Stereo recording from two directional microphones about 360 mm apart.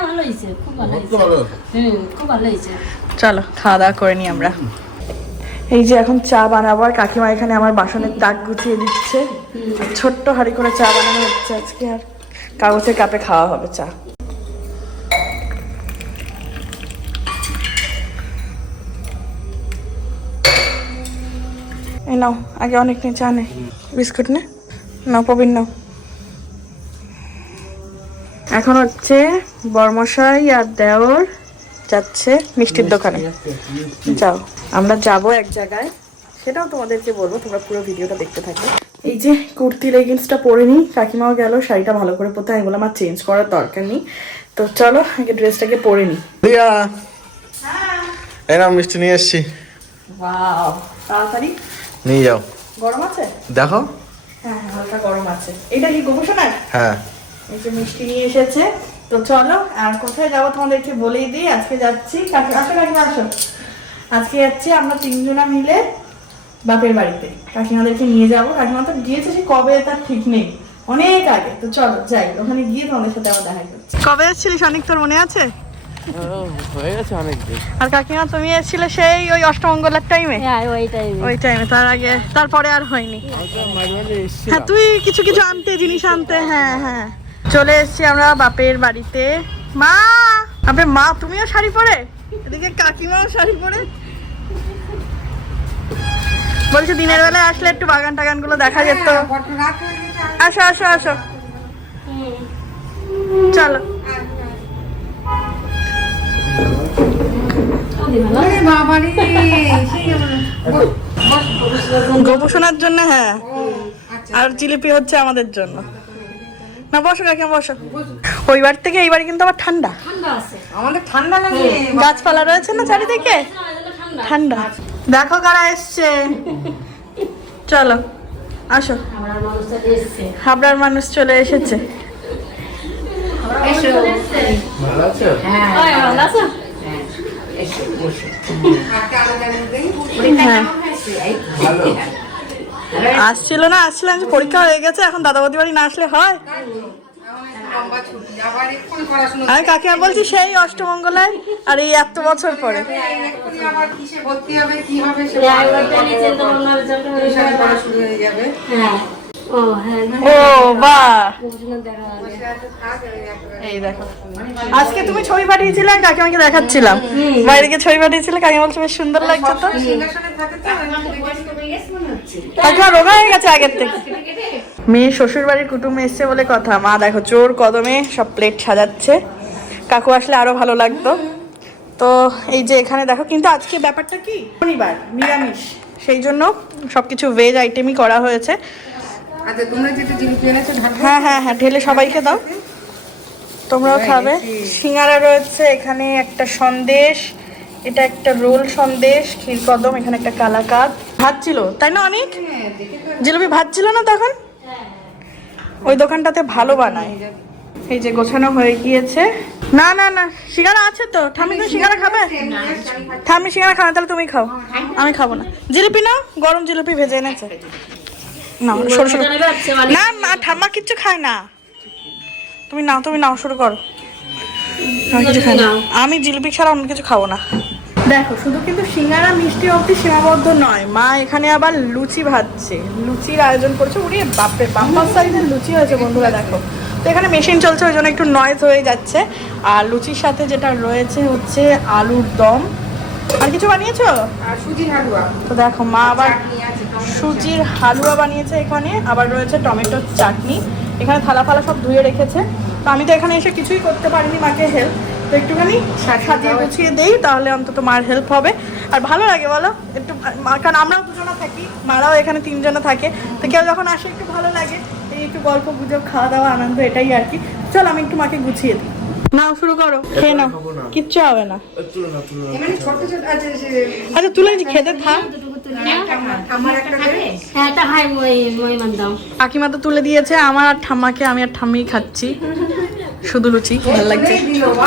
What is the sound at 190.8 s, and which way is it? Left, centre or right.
A woman's voice, centre.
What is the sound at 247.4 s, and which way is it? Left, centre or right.
A woman's voice, centre.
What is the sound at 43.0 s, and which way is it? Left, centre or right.
Speech, centre.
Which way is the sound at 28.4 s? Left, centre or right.
Centre.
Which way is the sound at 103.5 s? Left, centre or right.
Centre.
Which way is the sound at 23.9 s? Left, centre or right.
Centre.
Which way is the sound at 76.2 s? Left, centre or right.
Centre.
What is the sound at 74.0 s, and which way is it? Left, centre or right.
A woman's voice, centre.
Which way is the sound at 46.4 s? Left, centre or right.
Centre.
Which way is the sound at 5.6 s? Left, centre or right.
Centre.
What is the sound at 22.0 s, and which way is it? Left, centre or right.
A woman's voice, centre.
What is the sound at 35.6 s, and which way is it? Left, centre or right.
Speech, centre.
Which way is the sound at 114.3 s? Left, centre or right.
Centre.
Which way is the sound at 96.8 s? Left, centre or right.
Centre.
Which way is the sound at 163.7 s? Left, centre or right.
Centre.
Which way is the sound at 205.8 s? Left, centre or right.
Centre.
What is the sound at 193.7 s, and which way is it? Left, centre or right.
A woman's voice, centre.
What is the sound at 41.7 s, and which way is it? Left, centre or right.
Speech, centre.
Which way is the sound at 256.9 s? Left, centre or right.
Centre.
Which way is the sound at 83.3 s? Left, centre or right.
Left.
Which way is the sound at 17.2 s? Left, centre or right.
Centre.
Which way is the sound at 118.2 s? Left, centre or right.
Centre.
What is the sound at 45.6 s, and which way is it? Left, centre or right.
Speech, centre.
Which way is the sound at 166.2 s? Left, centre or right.
Centre.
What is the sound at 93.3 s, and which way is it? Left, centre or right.
A woman's voice, centre.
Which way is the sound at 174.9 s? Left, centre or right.
Centre.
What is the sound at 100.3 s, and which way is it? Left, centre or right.
A woman's voice, centre.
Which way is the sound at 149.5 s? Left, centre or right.
Centre.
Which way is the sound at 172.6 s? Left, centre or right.
Centre.